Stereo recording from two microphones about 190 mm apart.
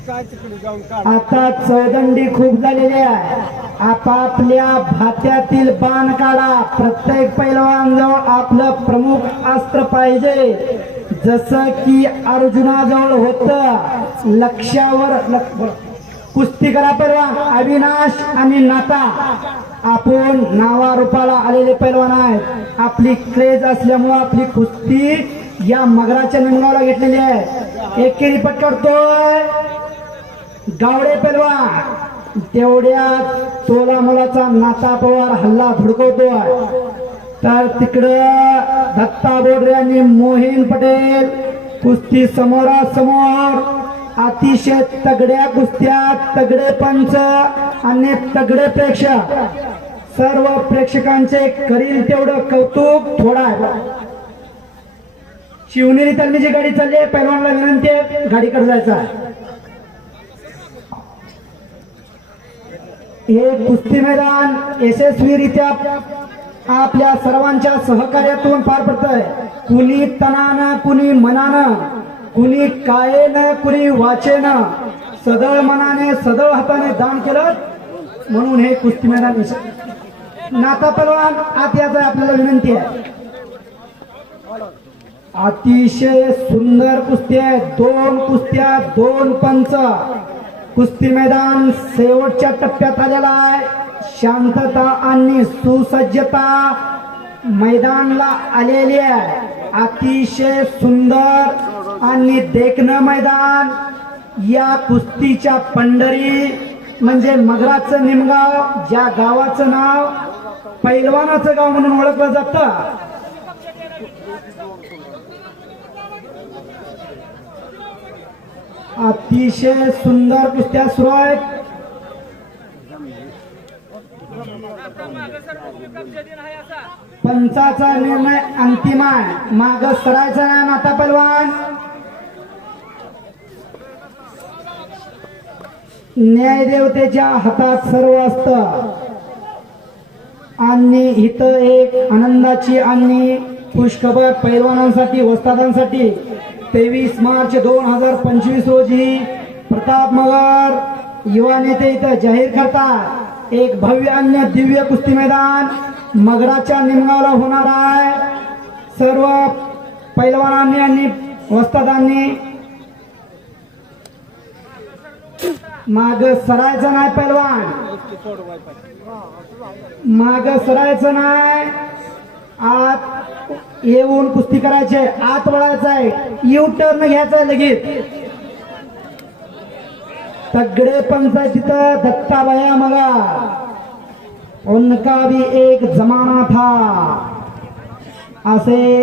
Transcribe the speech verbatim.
आता चौदंडी खूप झालेली आहे. आपापल्या भात्यातील बाण काढा. प्रत्येक पैलवान जवळ आपलं प्रमुख अस्त्र पाहिजे. जसं की अर्जुनाजवळ होतं. लक्ष्यावर कुस्ती करा पैलवान. अविनाश आणि नाता आपण नावारूपाला आलेले पैलवान आहेत. आपली क्रेज असल्यामुळे आपली कुस्ती या मगराच्या निमगावला घेतलेली आहे. एकेरी पटकवतोय गावडे पैलवान. तेवढ्या तोला मुलाचा नाता पवार हल्ला धुडकवतोय. तर तिकडं दत्ता बोडरे आणि मोहीन पटेल कुस्ती समोरासमोर. अतिशय तगड्या कुस्त्यात तगडे पंच आणि तगडे प्रेक्षक. सर्व प्रेक्षकांचे करील तेवढं कौतुक थोडा आहे. शिवनेरी तलमीची गाडी चालली आहे. पैलवानला विनंती आहे गाडीकडे जायचं आहे. हे कुस्ती मैदान यशस्वीरित्या आपल्या सर्वांच्या सहकार्यातून पार पडतंय. कुणी तनानं, कुणी मनानं, कुणी कायेनं, कुणी वाचेनं, सदळ मनाने सदळ हाताने दान केलं म्हणून हे कुस्ती मैदान. नाता पैलवान आत यायचं आपल्याला विनंती आहे. अतिशय सुंदर कुस्ती आहे. दोन कुस्त्या दोन पंच. कुस्ती मैदान शेवटच्या टप्प्यात आलेला आहे. शांतता आणि सुसज्जता मैदानला आलेली आहे. अतिशय सुंदर आणि देखणं मैदान. या कुस्तीच्या पंढरी म्हणजे मगराचं निमगाव, ज्या गावाचं नाव पैलवानाचं गाव म्हणून ओळखलं जातं. अतिशय सुंदर कुस्त्या सुरू आहेत. पंचाचा निर्णय अंतिम आहे. माग सरायचा आहे नाता पैलवान. न्यायदेवतेच्या हातात सर्व असतं आणि इथं एक आनंदाची आणि खुशखबर पैलवानांसाठी वस्तादांसाठी. तेवीस मार्च दोन हजार पंचवीस रोजी प्रताप मगर युवा नेते इथं जाहीर करतात एक भव्य अन्य दिव्य कुस्ती मैदान मगराच्या निमगावला होणार आहे. सर्व पैलवानांनी आणि वस्तादांनी माग सरायचं नाही. पैलवान माग सरायचं नाही. आत येऊन कुस्ती करायचे. आत वळायचं आहे. यू टर्न घ्यायचा लगेच. तगडे पंचायत तिथं दत्ता भैया मगर. उनका भी एक जमाना था असे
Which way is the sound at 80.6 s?
35° right (ahead or behind).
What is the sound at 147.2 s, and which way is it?
A man's voice, 35° right (ahead or behind).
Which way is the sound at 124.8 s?
5° right (ahead or behind).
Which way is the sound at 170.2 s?
35° right (ahead or behind).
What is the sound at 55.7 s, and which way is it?
Speech, 35° right (ahead or behind).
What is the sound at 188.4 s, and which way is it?
A man's voice, 35° right (ahead or behind).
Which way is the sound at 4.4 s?
35° right (ahead or behind).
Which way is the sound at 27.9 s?
35° right (ahead or behind).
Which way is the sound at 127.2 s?
35° right (ahead or behind).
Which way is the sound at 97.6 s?
35° right (ahead or behind).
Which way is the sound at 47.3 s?
30° right (ahead or behind).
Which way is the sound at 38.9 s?
35° right (ahead or behind).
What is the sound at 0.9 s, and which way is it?
A man's voice, 35° right (ahead or behind).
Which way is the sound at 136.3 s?
35° right (ahead or behind).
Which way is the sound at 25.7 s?
35° right (ahead or behind).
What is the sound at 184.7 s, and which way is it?
A man's voice, 35° right (ahead or behind).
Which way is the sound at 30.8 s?
35° right (ahead or behind).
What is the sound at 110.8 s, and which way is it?
A man's voice, 35° right (ahead or behind).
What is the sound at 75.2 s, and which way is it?
Speech, 35° right (ahead or behind).